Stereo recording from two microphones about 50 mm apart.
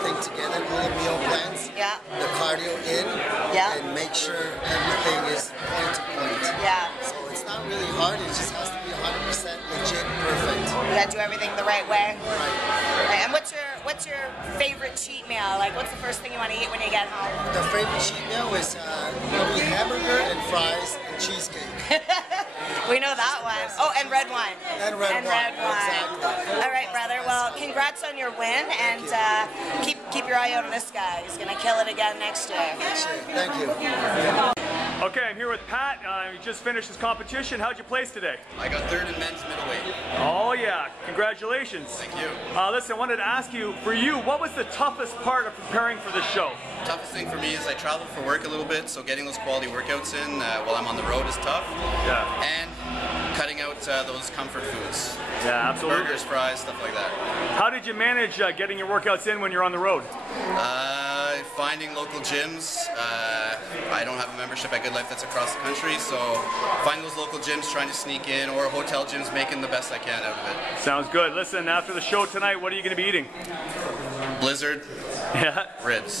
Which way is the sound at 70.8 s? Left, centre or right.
Left.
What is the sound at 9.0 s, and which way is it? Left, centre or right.
Chatter, centre.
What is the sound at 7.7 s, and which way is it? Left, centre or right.
Speech, centre.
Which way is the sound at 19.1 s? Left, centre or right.
Centre.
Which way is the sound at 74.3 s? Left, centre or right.
Centre.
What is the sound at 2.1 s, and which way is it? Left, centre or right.
A man's voice, centre.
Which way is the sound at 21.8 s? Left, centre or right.
Centre.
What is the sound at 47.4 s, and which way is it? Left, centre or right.
Speech, centre.